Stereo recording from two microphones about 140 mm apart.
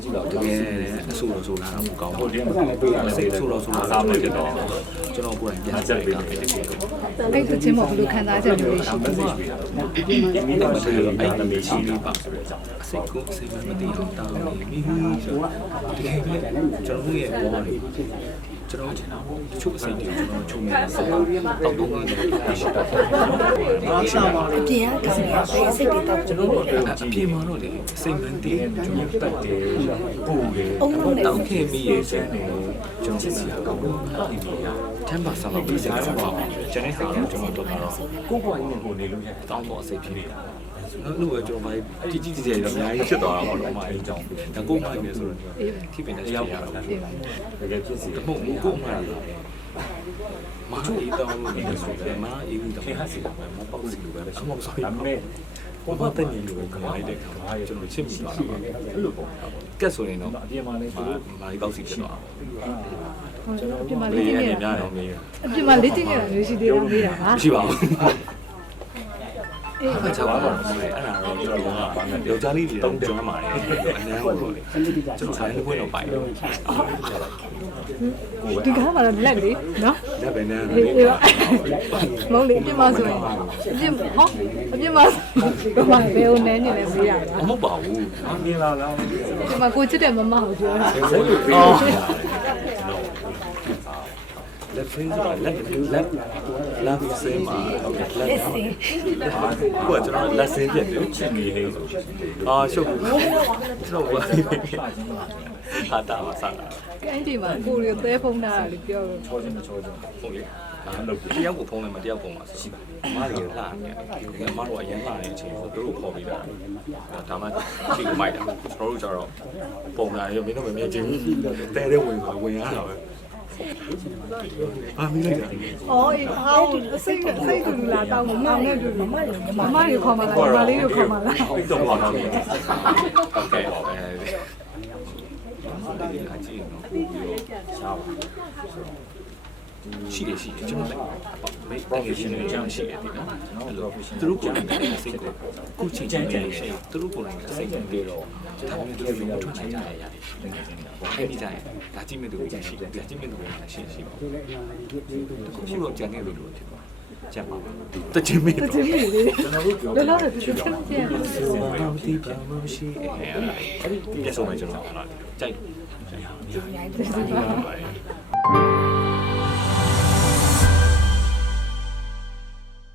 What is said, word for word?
တကယ်အဆိုတော်ဆိုလာတော့ကောင်းဟုတ်တယ်စိတ်ဆိုတော်ဆိုလာစားလို့ဖြစ်တော့ကျွန်တော်ကိုယ်တိုင်ပြန်ဆက်ပေးတယ်အဲ့ဒီချင်းမဘလို့ခံစားချက်မျိုးရှိတယ်ဒီမိသားစုရဲ့အဲ့ဒီရှိပြီးပါဆိုတော့အစိတ်ကိုအစိတ်မသိတော့တောင်းနေမိဆိုတကယ်ပဲကျွန်တော်ရဲ့ဘောတွေကျွန်တော်ချုပ်အစိတ်တွေကျွန်တော်ချုပ်နေတယ်တောက်တုံးနေတယ်ရှိတာအားရှာပါလေအပြင်ကကောင်ရအစိတ်တွေတောက်ကျွန်တော်အပြင်မှာတော့လေအစိတ်မသိကျွန်တော်တက်တယ်ပို့တယ်တောက်ခဲ့မိရဲ့ဆိုရင်ကျွန်တော်စီကောင်းတော့ဒီမိရတမ်းပါဆောင်လို့ပြီးစားပါကျွန်တော်ဟာကျွန်တော်တို့ကတော့ကိုယ်ပွားရင်းကိုနေလို့ရတောင်းတော့အစိတ်ဖြစ်နေတာအဲ့လိုပဲကျွန်တော်ဘာကြီးကြီးကျယ်ကျယ်တော့အများကြီးဖြစ်သွားတာပေါ့တော့မှအဲ့အကြောင်းဒါကိုယ်မှိုက်နေဆိုတော့ထိပင်တဲ့ရောက်ရတာတကယ်ဖြစ်စီတမုံကိုယ်မှိုက်မာအေးတောင်းလို့နေဆိုတယ်မာအေးဦးတောင်းဟာစီမပေါ့စီလိုပဲအမောဆိုအမေဘာမှတက်နေလို့ကမိုင်းတဲ့ခါမှာကျွန်တော်ချစ်မိသွားတာအဲ့လိုပေါ့ကက်ဆိုရင်တော့အပြင်မှာလည်းသူတို့မာကြီးပေါ့စီဖြစ်သွားကျွန်တော်အပြင်မှာလေးကျင်းနေတာအပြင်မှာလေးကျင်းနေတာမျိုးရှိသေးတယ်မေးတာပါရှိပါဘူးအဲ့ဒါကြောင့်ပါတော့အဲ့ဒါတော့ကျွန်တော်ကယောက်ျားလေးတွေတုံးကျွမ်းပါတယ်အနမ်းဟုတ်လို့လေကျွန်တော်ဆိုင်တစ်ခွင့်တော့ပိုင်တယ်ဒီကားမှာလက်လေနော်လက်ပဲနမ်းလေမဟုတ်လေအပြစ်မဆိုရင်အပြစ်ဟောအပြစ်မဆိုဘာမှဘယ်လိုနမ်းနေလဲမေးရတာမဟုတ်ပါဘူးအမြင်လာလားဒီမှာကိုချစ်တဲ့မမကိုပြောတာလက်ဖင်းဆိုတာလက်လက်လက်စင်းမှာဟုတ်ကဲ့လက်စင်းကိုကျွန်တော်လက်စင်းပြတ်တယ်ချစ်နေနေဆိုအာရှုပ်ကျွန်တော်ဘာဟာတာမဆလာအဲ့ဒီမှာကိုရီသဲဖုံးတာလေပြောတော့ချောချင်းမချောချင်းဟုတ်လေအားလုံးတယောက်ကိုဖုံးလိုက်မှတယောက်ပုံမှာရှိပါအမားတွေလှနေတယ်အမားတို့အရင်လှနေတဲ့အချိန်ဆိုသူတို့ခေါ်ပြီးတာဒါမှချိန်ကိုမိုက်တာကျွန်တော်တို့ကျတော့ပုံလာရောမင်းတို့မမြင်ချင်ဘူးတဲတဲ့ဝင်ဆိုဝင်ရတာပဲအာမီလိုက်တာအော်အေးဟောစိတ်စိတ်တူလာတော့မမနဲ့တူမမတွေမမတွေခေါ်มาလားညီမလေးတွေခေါ်มาလားဟုတ်တော့ပါတော့ဟုတ်ကဲ့အဲအကြည့်နော်ရှားပါရှိတယ်ရှိတယ်ကျွန်တော်လည်းမိတ်တကယ်ရှင်နေကြရှိတယ်ဒီနော်အဲ့လိုသူတို့ကိုယ်တိုင်စိတ်ကိုကိုချင်းချင်းနေရှိသူတို့ကိုယ်တိုင်စိတ်နဲ့ပြီးတော့ဒါမျိုးတွေမျိုးထွက်ချင်ကြတယ်ရတယ်အဲ့ဒီတိုင်းဒါကြည့်မဲ့သူကြည့်ရှိတယ်ဒါကြည့်မဲ့သူကရှင်းရှိပါခုတော့ကြံခဲ့လို့လို့ဖြစ်သွားကြက်ပါတချင်းမေးတချင်းမေးလေကျွန်တော်တို့ပြောတယ်တော့တချင်းချင်းကျန်တယ်ဘာတိပါမရှိအဲ့ဒီပြည့်စုံမယ်ကျွန်တော်ဟုတ်လားကြိုက်တယ်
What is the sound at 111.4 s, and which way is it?
A man's voice, centre (ahead or behind).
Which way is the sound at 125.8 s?
35° right (ahead or behind).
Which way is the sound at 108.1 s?
35° right (ahead or behind).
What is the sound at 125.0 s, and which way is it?
A man's voice, centre (ahead or behind).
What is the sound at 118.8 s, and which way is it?
A man's voice, 5° right (ahead or behind).